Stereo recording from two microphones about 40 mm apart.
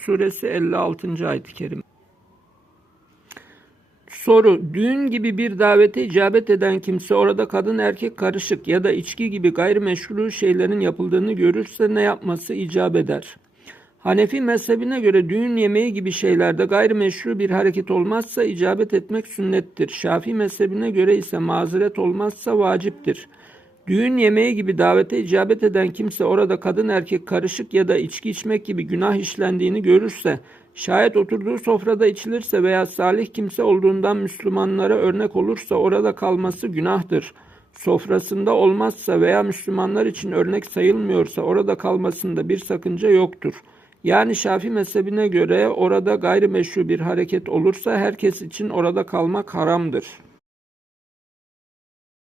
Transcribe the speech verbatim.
Suresi elli altıncı ayet-i kerime. Soru: düğün gibi bir davete icabet eden kimse orada kadın erkek karışık ya da içki gibi gayrimeşru şeylerin yapıldığını görürse ne yapması icap eder? Hanefi mezhebine göre düğün yemeği gibi şeylerde gayrimeşru bir hareket olmazsa icabet etmek sünnettir. Şafii mezhebine göre ise mazeret olmazsa vaciptir. Düğün yemeği gibi davete icabet eden kimse orada kadın erkek karışık ya da içki içmek gibi günah işlendiğini görürse, şayet oturduğu sofrada içilirse veya salih kimse olduğundan Müslümanlara örnek olursa orada kalması günahtır. Sofrasında olmazsa veya Müslümanlar için örnek sayılmıyorsa orada kalmasında bir sakınca yoktur. Yani Şafii mezhebine göre orada gayrimeşru bir hareket olursa herkes için orada kalmak haramdır.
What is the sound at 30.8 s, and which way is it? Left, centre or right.
Speech, right.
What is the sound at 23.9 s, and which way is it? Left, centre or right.
Speech, centre.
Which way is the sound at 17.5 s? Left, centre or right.
Right.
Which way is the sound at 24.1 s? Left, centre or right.
Right.